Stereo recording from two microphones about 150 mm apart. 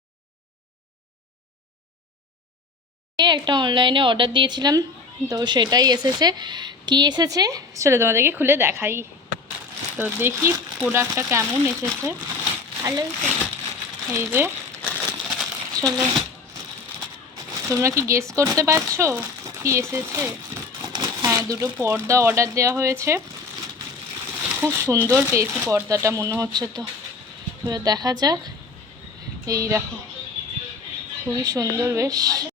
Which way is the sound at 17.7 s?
20° right (ahead or behind).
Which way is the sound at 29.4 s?
20° right (ahead or behind).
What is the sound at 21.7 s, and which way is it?
Speech, 15° right (ahead or behind).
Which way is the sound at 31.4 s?
25° right (ahead or behind).